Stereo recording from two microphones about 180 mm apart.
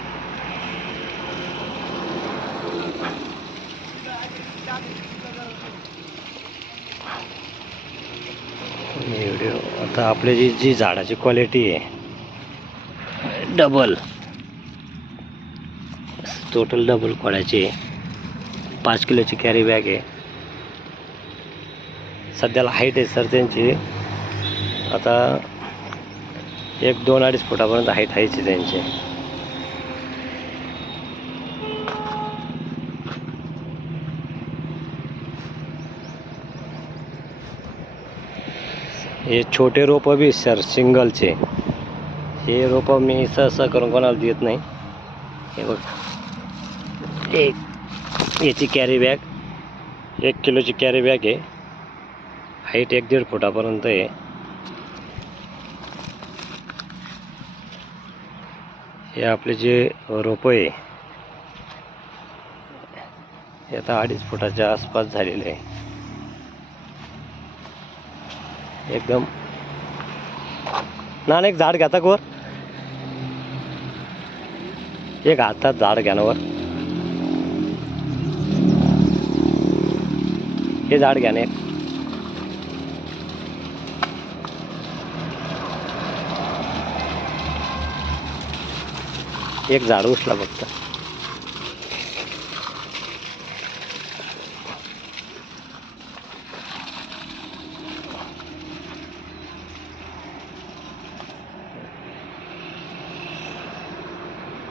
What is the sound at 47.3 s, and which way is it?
Speech, 10° right (ahead or behind).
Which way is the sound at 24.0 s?
45° left (ahead or behind).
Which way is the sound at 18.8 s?
10° left (ahead or behind).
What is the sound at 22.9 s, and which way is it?
Speech, 10° left (ahead or behind).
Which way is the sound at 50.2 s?
5° right (ahead or behind).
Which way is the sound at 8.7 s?
55° left (ahead or behind).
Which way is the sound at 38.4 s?
70° left (ahead or behind).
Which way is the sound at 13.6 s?
Centre (ahead or behind).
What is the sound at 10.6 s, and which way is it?
Speech, centre (ahead or behind).